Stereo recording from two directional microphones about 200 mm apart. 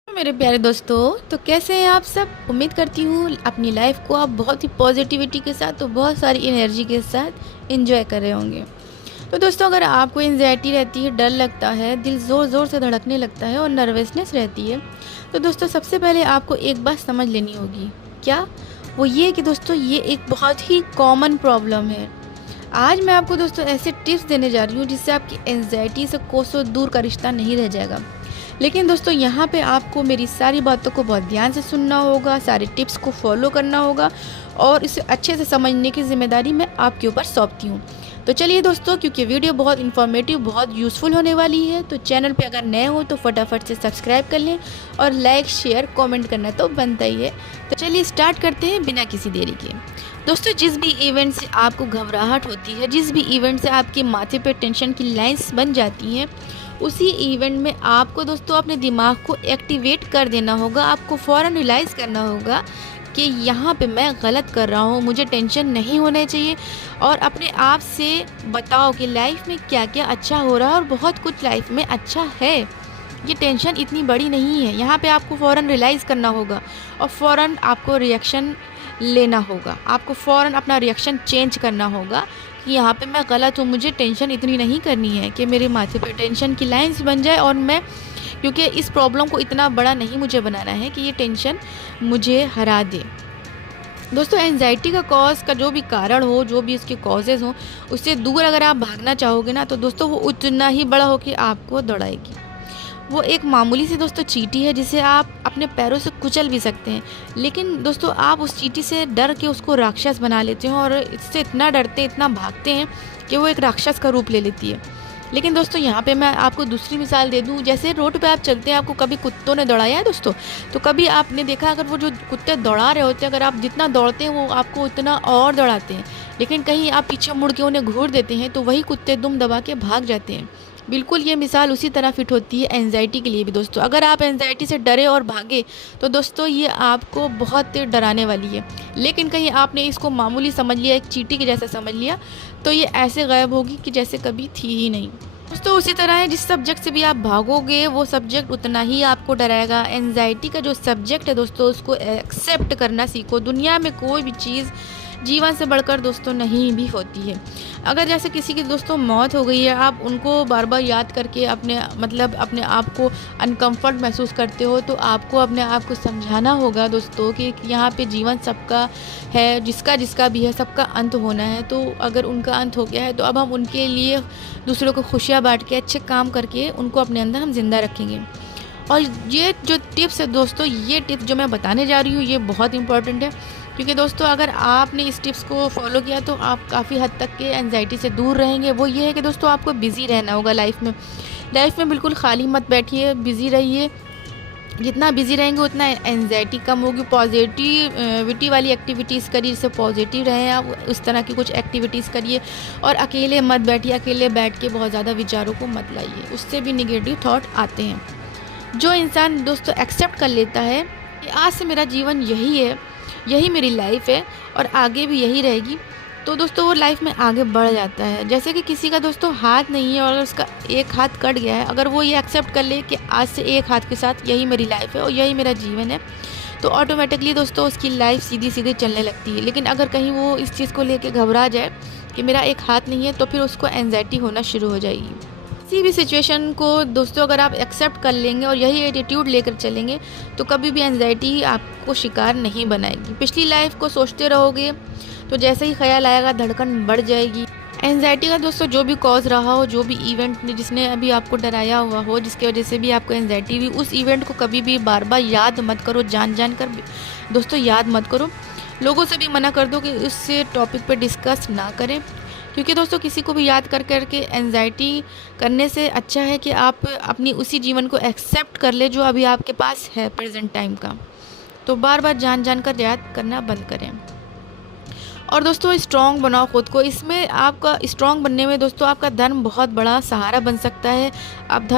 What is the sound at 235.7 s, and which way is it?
Speech, 45° left (ahead or behind).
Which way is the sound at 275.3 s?
55° left (ahead or behind).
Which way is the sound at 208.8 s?
45° left (ahead or behind).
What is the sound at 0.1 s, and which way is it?
Speech, 45° left (ahead or behind).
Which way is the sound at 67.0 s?
50° left (ahead or behind).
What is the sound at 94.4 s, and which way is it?
Speech, 45° left (ahead or behind).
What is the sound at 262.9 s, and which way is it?
A woman's voice, 55° left (ahead or behind).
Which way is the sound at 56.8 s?
35° left (ahead or behind).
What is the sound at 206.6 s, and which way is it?
A woman's voice, 40° left (ahead or behind).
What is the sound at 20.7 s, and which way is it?
Speech, 50° left (ahead or behind).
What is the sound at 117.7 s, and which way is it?
Speech, 50° left (ahead or behind).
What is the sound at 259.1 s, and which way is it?
A woman's voice, 55° left (ahead or behind).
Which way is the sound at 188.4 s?
45° left (ahead or behind).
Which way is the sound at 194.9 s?
45° left (ahead or behind).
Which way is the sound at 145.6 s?
50° left (ahead or behind).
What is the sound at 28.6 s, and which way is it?
A woman's voice, 45° left (ahead or behind).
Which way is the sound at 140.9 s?
45° left (ahead or behind).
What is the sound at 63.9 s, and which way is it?
A woman's voice, 45° left (ahead or behind).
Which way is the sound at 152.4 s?
45° left (ahead or behind).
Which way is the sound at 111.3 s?
50° left (ahead or behind).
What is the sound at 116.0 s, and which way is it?
Speech, 50° left (ahead or behind).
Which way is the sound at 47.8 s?
40° left (ahead or behind).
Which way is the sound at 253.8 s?
50° left (ahead or behind).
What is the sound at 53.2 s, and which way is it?
A woman's voice, 50° left (ahead or behind).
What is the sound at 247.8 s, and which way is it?
Speech, 40° left (ahead or behind).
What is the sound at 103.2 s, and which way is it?
Speech, 50° left (ahead or behind).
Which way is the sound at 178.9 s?
45° left (ahead or behind).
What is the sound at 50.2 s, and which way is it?
A woman's voice, 50° left (ahead or behind).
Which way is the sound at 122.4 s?
45° left (ahead or behind).